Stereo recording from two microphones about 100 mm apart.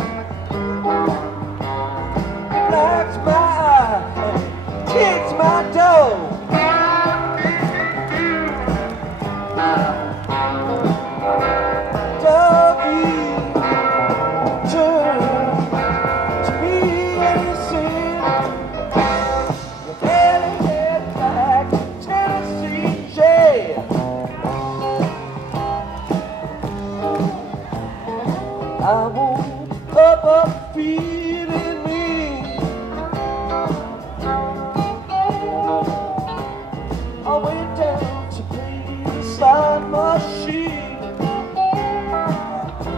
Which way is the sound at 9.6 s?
30° left (ahead or behind).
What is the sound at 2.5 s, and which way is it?
Music, 25° left (ahead or behind).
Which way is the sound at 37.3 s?
30° left (ahead or behind).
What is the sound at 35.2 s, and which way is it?
Music, 30° left (ahead or behind).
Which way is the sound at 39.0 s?
30° left (ahead or behind).